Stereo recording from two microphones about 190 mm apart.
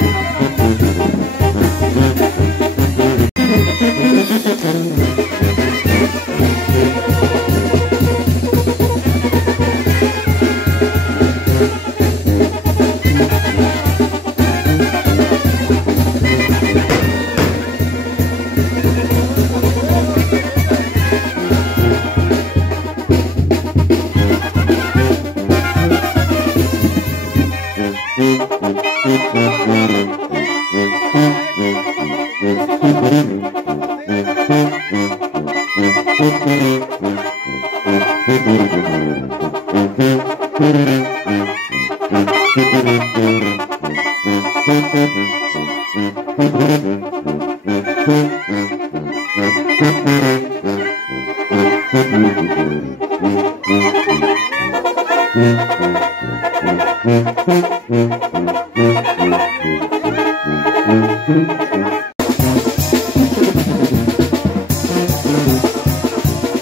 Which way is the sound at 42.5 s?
40° left (ahead or behind).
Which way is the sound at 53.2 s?
30° left (ahead or behind).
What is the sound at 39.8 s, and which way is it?
Brass instrument, 40° left (ahead or behind).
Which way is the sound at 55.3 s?
55° left (ahead or behind).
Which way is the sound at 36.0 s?
30° left (ahead or behind).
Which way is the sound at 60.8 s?
35° left (ahead or behind).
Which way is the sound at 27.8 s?
35° left (ahead or behind).